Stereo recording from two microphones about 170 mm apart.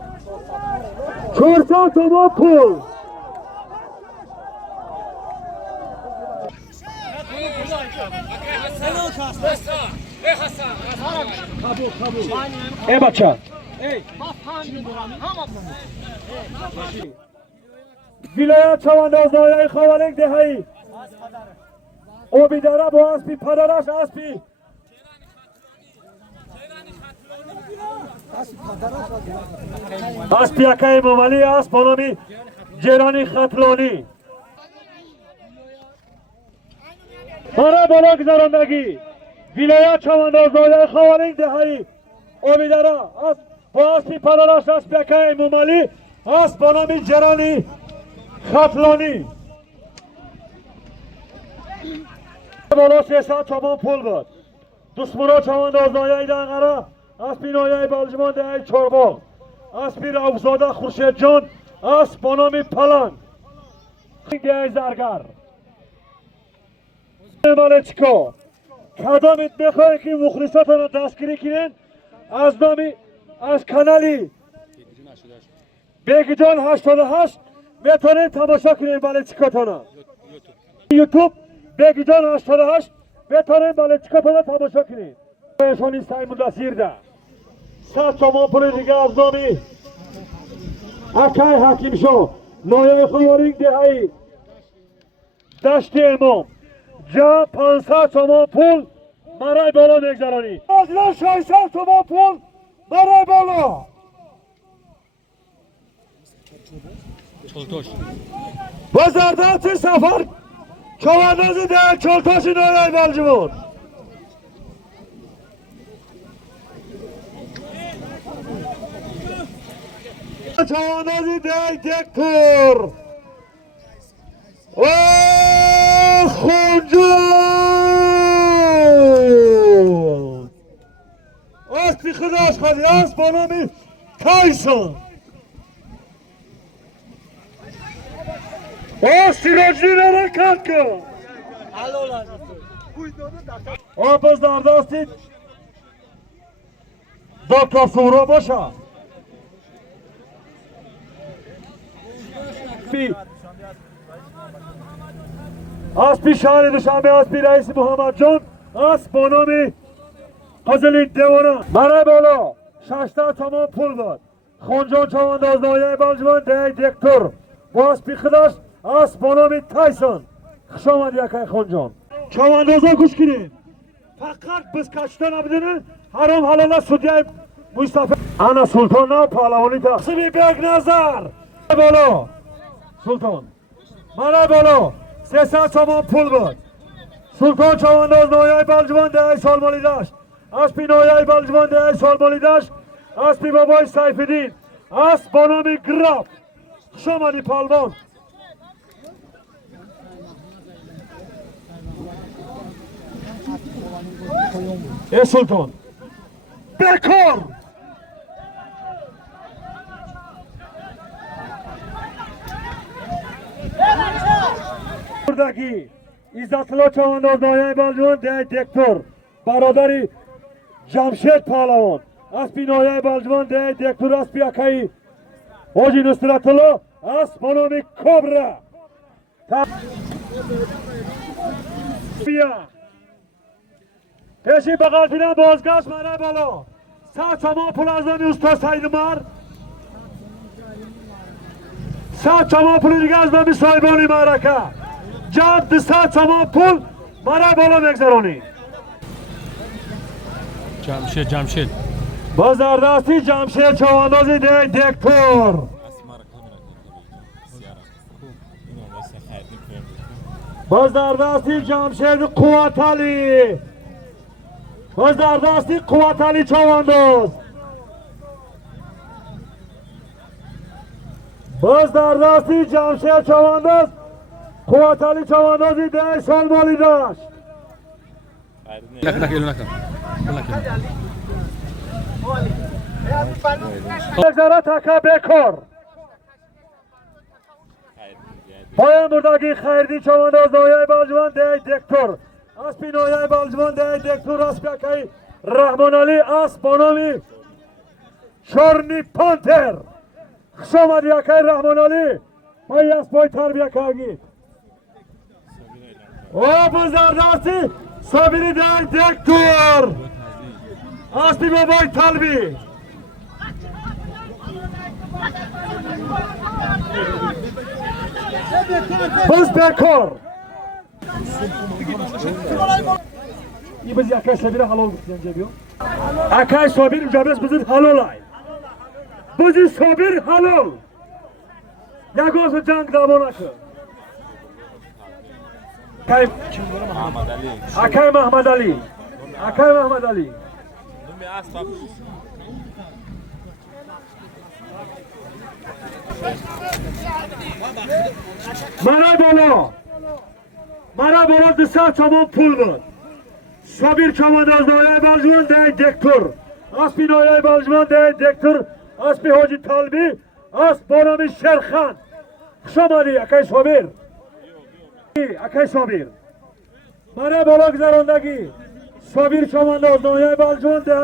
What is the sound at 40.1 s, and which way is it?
Speech, 35° left (ahead or behind).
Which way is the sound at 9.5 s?
75° right (ahead or behind).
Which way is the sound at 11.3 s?
80° right.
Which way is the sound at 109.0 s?
30° right (ahead or behind).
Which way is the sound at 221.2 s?
35° left (ahead or behind).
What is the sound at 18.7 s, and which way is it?
A man's voice, 20° right (ahead or behind).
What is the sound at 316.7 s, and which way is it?
A man's voice, 30° right (ahead or behind).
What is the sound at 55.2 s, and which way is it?
A man's voice, 25° right (ahead or behind).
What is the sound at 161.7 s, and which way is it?
A man's voice, 25° right (ahead or behind).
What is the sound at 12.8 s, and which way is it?
Speech, 45° right (ahead or behind).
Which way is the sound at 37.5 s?
45° left (ahead or behind).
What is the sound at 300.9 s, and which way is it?
A man's voice, 20° right (ahead or behind).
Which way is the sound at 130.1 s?
35° right (ahead or behind).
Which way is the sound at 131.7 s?
35° right (ahead or behind).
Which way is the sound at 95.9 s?
35° right (ahead or behind).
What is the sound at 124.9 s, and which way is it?
Bleat, 60° right (ahead or behind).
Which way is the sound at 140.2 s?
75° right (ahead or behind).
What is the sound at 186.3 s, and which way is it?
A man's voice, 40° right (ahead or behind).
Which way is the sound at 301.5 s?
25° right (ahead or behind).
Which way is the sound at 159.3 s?
85° left.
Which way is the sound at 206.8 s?
70° right (ahead or behind).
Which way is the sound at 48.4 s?
15° right (ahead or behind).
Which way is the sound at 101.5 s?
20° right (ahead or behind).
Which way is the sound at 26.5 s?
80° right.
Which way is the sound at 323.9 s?
45° left (ahead or behind).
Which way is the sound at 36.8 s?
90° right.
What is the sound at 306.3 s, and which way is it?
A man's voice, 30° right (ahead or behind).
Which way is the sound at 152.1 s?
90° right.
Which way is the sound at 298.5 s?
20° right (ahead or behind).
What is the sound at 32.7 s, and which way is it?
A man's voice, 35° right (ahead or behind).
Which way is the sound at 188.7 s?
40° right (ahead or behind).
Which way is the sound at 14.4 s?
15° left (ahead or behind).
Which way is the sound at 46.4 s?
35° right (ahead or behind).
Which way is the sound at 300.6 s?
Centre (ahead or behind).